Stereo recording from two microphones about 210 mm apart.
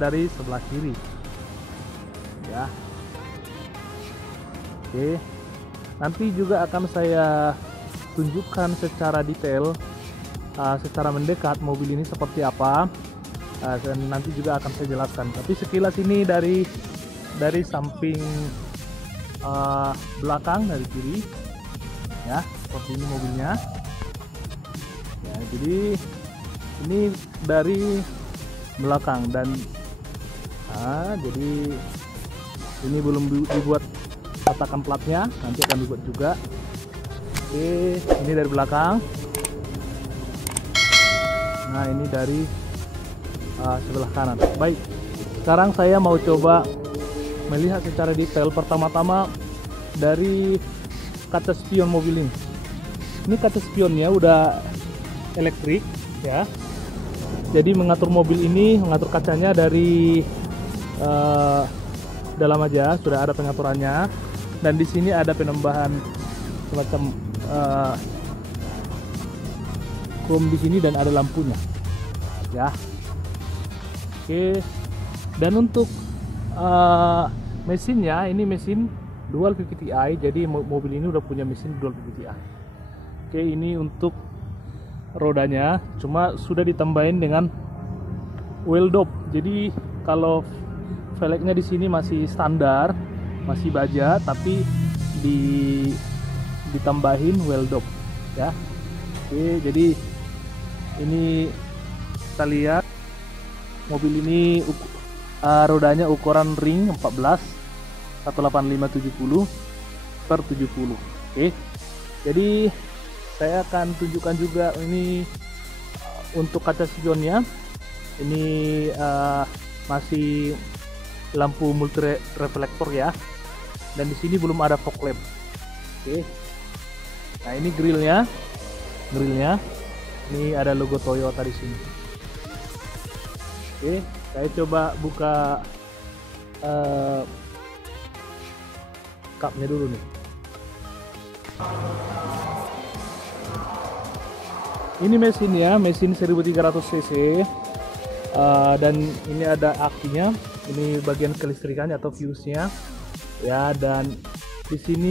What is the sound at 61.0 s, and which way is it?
Speech, 25° right (ahead or behind).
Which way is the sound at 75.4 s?
30° right (ahead or behind).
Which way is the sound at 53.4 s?
25° right (ahead or behind).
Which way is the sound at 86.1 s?
20° right (ahead or behind).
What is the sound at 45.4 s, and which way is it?
Speech, 20° right (ahead or behind).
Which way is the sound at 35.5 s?
Centre (ahead or behind).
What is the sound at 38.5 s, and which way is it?
Speech, 10° right (ahead or behind).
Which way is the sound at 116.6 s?
10° right (ahead or behind).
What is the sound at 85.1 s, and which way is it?
Speech, 35° right (ahead or behind).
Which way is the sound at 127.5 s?
15° right (ahead or behind).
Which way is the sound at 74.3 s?
15° right (ahead or behind).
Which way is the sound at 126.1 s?
20° right (ahead or behind).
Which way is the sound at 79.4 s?
15° right (ahead or behind).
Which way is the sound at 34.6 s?
25° right (ahead or behind).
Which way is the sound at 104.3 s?
90° right.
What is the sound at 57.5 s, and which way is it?
Speech, 30° right (ahead or behind).